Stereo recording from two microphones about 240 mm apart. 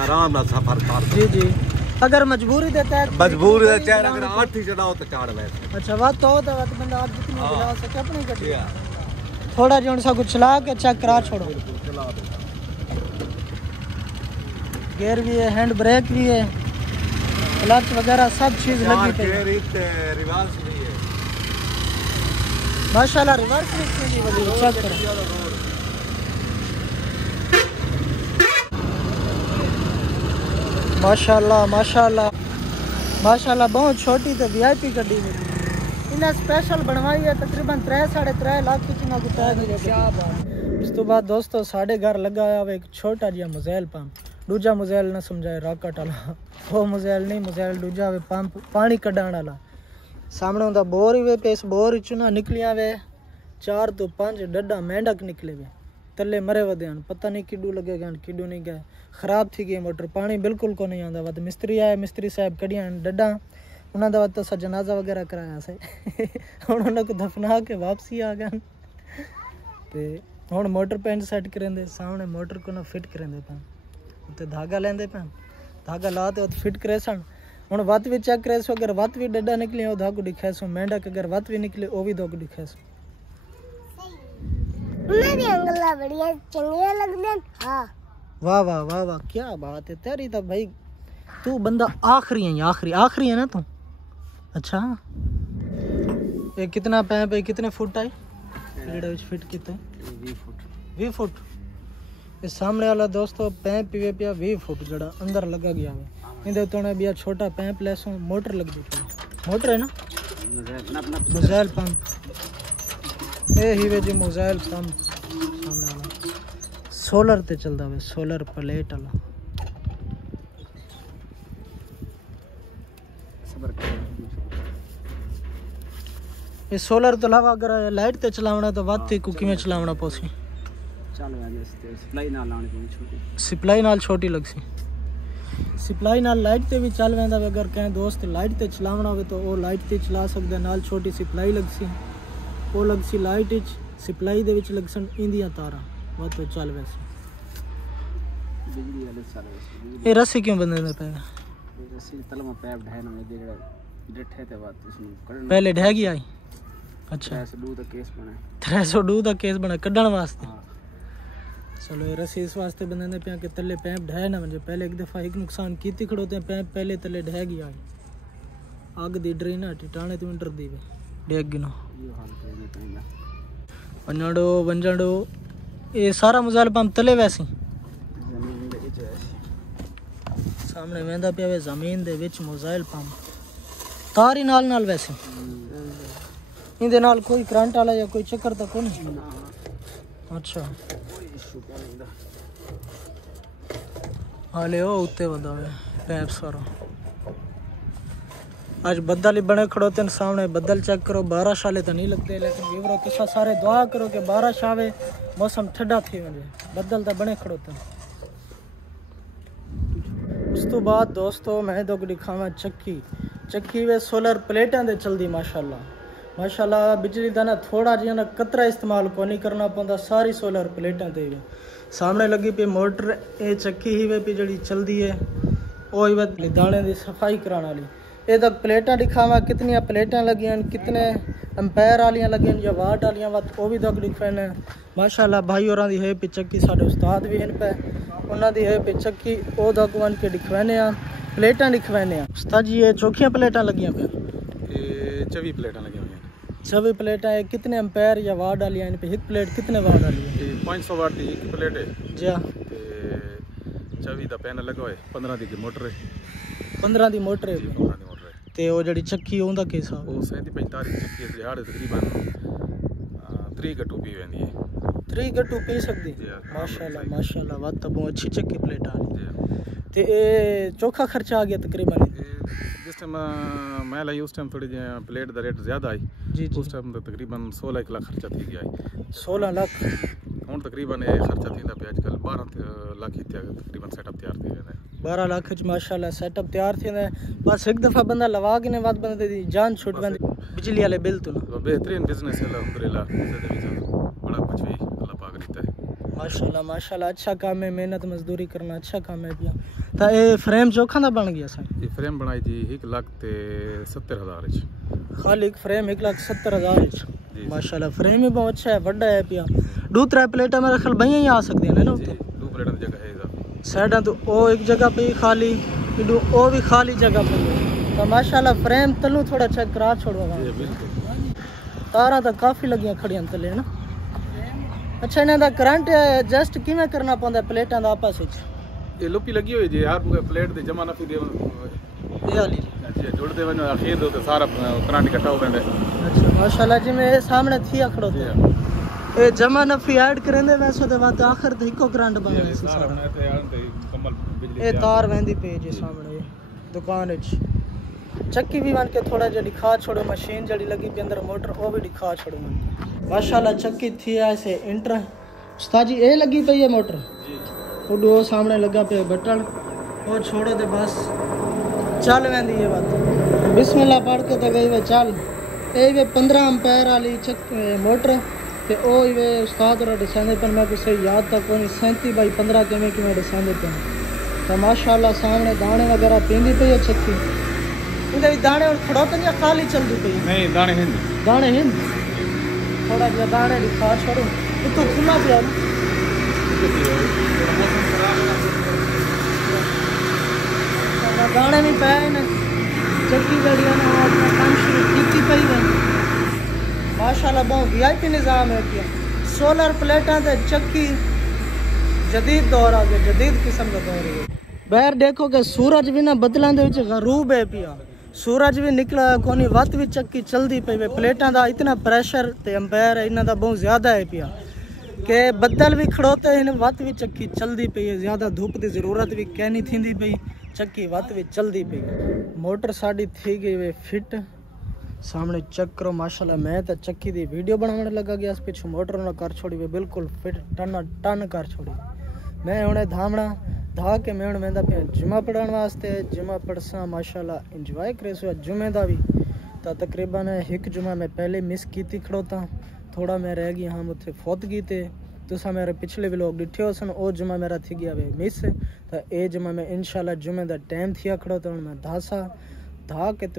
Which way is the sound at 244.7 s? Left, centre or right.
Centre.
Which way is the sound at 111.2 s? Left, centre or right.
Centre.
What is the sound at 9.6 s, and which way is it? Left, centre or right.
Speech, centre.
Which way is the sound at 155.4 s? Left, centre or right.
Centre.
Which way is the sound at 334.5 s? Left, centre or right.
Centre.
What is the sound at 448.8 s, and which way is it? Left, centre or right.
Speech, centre.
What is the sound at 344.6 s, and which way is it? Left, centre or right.
Speech, centre.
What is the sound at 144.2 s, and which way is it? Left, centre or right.
Speech, right.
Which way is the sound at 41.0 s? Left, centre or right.
Centre.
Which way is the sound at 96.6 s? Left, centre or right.
Centre.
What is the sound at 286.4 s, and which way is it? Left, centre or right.
Speech, centre.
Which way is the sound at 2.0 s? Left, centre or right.
Centre.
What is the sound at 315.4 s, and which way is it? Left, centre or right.
Speech, left.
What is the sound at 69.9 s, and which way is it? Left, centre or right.
Speech, centre.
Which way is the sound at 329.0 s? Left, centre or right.
Centre.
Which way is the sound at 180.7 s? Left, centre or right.
Centre.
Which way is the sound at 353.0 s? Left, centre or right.
Centre.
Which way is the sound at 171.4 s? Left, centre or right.
Centre.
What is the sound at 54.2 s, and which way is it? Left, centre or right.
Speech, centre.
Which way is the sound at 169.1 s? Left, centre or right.
Centre.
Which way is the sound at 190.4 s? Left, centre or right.
Centre.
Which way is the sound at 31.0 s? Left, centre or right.
Centre.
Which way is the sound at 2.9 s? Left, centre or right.
Centre.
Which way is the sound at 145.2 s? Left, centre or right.
Centre.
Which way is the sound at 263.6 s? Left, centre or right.
Centre.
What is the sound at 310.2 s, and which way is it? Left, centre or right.
Speech, centre.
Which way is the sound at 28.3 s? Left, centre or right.
Right.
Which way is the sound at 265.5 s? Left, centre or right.
Centre.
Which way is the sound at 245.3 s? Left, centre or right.
Centre.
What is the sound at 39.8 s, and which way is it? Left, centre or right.
Speech, right.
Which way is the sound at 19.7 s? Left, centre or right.
Centre.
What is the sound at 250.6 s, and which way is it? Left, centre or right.
Speech, centre.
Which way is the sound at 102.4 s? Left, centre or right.
Centre.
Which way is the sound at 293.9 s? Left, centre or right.
Left.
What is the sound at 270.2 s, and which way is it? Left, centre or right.
Speech, centre.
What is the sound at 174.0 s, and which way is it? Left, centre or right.
Speech, centre.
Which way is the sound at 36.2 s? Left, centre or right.
Centre.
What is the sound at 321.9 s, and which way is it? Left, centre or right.
Speech, centre.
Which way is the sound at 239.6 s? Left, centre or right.
Centre.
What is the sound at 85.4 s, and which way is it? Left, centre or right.
Speech, centre.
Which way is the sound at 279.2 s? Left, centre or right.
Centre.